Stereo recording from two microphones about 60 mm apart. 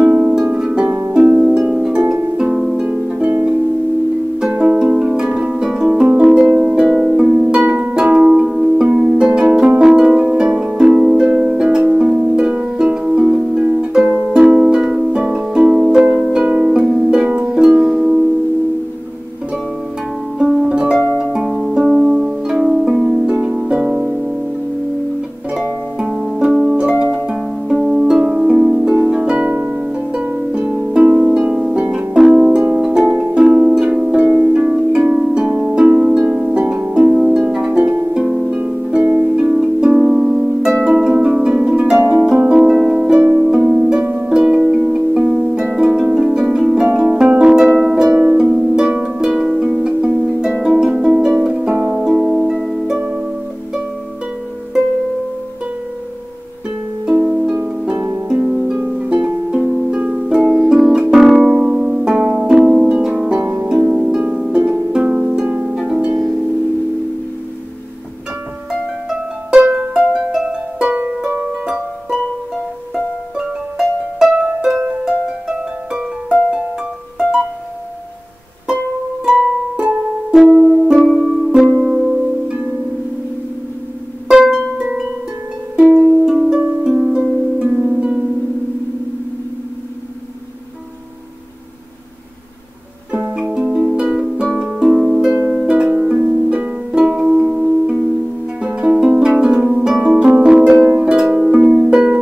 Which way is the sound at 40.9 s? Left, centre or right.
Centre.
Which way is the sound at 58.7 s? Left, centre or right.
Right.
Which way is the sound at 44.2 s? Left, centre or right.
Centre.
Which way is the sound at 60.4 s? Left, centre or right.
Centre.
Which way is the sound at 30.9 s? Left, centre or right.
Centre.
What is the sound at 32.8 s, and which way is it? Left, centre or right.
Harp, centre.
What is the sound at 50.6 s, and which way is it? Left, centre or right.
Harp, centre.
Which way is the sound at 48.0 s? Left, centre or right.
Right.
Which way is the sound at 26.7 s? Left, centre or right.
Centre.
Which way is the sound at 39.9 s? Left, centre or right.
Centre.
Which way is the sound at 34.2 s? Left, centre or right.
Right.